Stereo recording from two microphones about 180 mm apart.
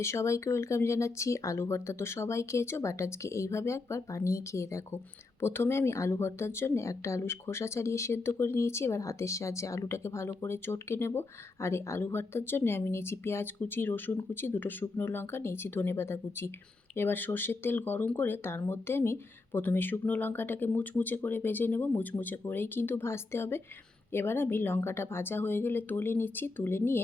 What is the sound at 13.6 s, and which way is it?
Speech, 10° left (ahead or behind).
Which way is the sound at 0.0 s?
15° left (ahead or behind).